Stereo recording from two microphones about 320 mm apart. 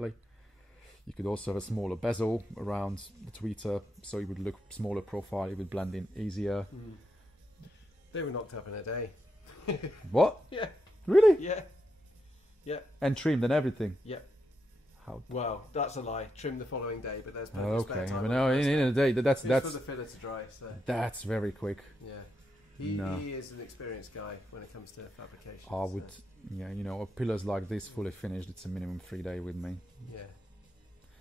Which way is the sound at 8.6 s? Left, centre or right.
Left.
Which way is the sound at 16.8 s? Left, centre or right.
Left.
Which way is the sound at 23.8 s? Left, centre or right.
Left.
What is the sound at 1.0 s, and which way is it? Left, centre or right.
Speech, centre.